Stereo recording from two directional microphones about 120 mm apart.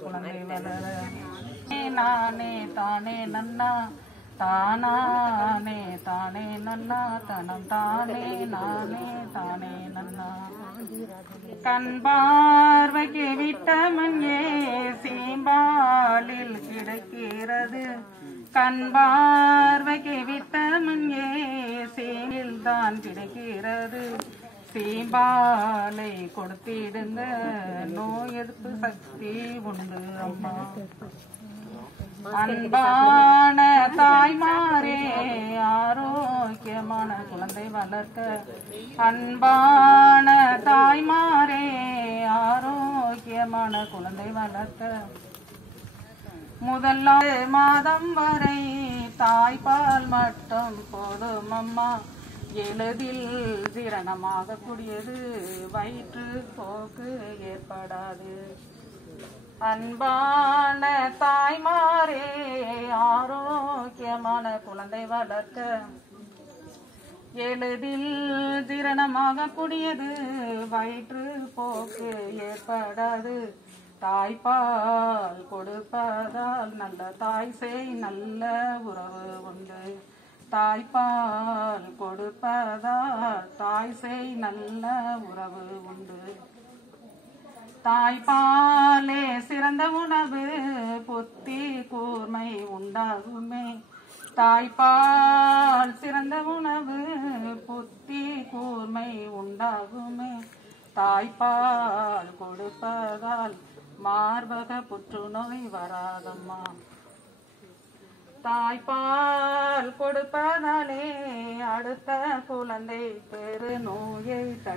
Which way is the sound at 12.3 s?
15° left (ahead or behind).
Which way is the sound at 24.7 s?
Centre (ahead or behind).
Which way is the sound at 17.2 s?
10° left (ahead or behind).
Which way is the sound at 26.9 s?
Centre (ahead or behind).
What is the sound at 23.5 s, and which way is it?
Speech, 5° left (ahead or behind).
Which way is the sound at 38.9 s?
5° left (ahead or behind).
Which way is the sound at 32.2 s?
10° left (ahead or behind).